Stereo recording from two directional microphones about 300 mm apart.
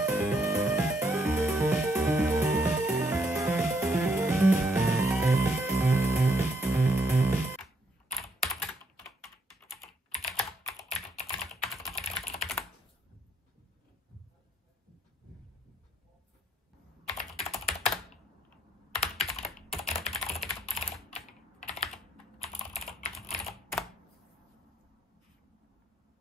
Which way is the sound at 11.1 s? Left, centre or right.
Centre.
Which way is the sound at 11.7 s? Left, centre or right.
Centre.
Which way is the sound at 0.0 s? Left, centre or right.
Centre.